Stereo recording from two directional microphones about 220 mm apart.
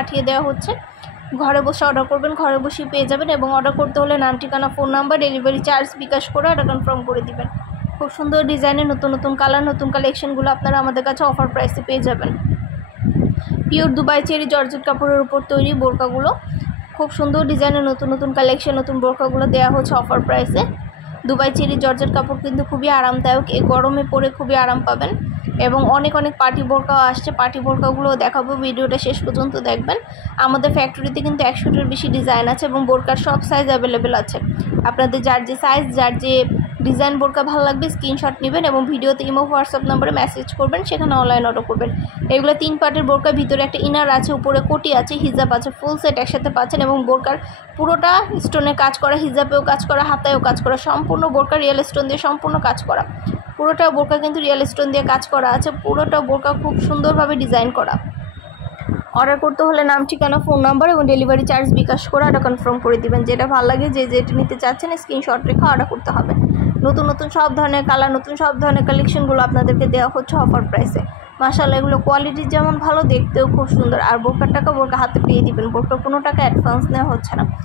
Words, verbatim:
পাঠিয়ে দেওয়া হচ্ছে। ঘরে বসে অর্ডার করবেন, ঘরে বসে পেয়ে যাবেন। এবং অর্ডার করতে হলে নাম, ঠিকানা, ফোন নাম্বার, ডেলিভারি চার্জ বিকাশ করে অর্ডার কনফার্ম করে দিবেন। খুব সুন্দর ডিজাইনের নতুন নতুন কালার, নতুন কালেকশনগুলো আপনারা আমাদের কাছে অফার প্রাইসে পেয়ে যাবেন। পিওর দুবাই চেরি জর্জেট কাপড়ের উপর তৈরি বোরকাগুলো, খুব সুন্দর ডিজাইনের নতুন নতুন কালেকশন, নতুন বোরকাগুলো দেওয়া হচ্ছে অফার প্রাইসে। দুবাই চেরি জর্জেট কাপড় কিন্তু খুবই আরামদায়ক, এই গরমে পরে খুবই আরাম পাবেন। এবং অনেক অনেক পার্টি বোরকাও আসছে, পার্টি বোরকাগুলোও দেখাবো, ভিডিওটা শেষ পর্যন্ত দেখবেন। আমাদের ফ্যাক্টরিতে কিন্তু একশোটির বেশি ডিজাইন আছে এবং বোরকার সব সাইজ অ্যাভেলেবেল আছে। আপনাদের যার যে সাইজ, যার যে ডিজাইন বোরকা ভালো লাগবে স্ক্রিনশট নেবেন এবং ভিডিওতে ইমো হোয়াটসঅ্যাপ নম্বরে মেসেজ করবেন, সেখানে অনলাইন অর্ডার করবেন। এগুলো তিন পার্টের বোরকা, ভিতরে একটা ইনার আছে, উপরে কোটি আছে, হিজাব আছে, ফুল সেট একসাথে পাচ্ছেন। এবং বোরকার পুরোটা স্টোনে কাজ করা, হিজাবেও কাজ করা, হাতায়ও কাজ করা, সম্পূর্ণ বোরকা রিয়েল স্টোন দিয়ে সম্পূর্ণ কাজ করা। পুরোটা বোরকা কিন্তু রিয়েল স্টোন দিয়ে কাজ করা আছে, পুরোটা বোরকা খুব সুন্দরভাবে ডিজাইন করা। অর্ডার করতে হলে নাম, ঠিকানা, ফোন নাম্বার এবং ডেলিভারি চার্জ বিকাশ করে অর্ডার কনফার্ম করে দিবেন। যেটা ভালো লাগে, যে যেটা নিতে চাচ্ছেন স্ক্রিনশট রেখে অর্ডার করতে হবে। নতুন নতুন সব ধরনের কালার, নতুন সব ধরনের কালেকশনগুলো আপনাদেরকে দেওয়া হচ্ছে অফার প্রাইসে। মাশাআল্লাহ, এগুলো কোয়ালিটি যেমন ভালো, দেখতেও খুব সুন্দর। আর বোরকার টাকা বোরকা হাতে পেয়ে দিবেন, বোরকার কোনো টাকা অ্যাডভান্স নেওয়া হচ্ছে না।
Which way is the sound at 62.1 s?
20° left (ahead or behind).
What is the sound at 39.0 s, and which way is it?
A woman's voice, 20° left (ahead or behind).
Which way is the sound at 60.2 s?
40° left (ahead or behind).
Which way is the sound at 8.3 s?
25° left (ahead or behind).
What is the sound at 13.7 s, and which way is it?
A woman's voice, 20° left (ahead or behind).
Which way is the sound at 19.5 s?
20° left (ahead or behind).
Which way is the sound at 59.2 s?
20° left (ahead or behind).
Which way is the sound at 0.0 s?
20° left (ahead or behind).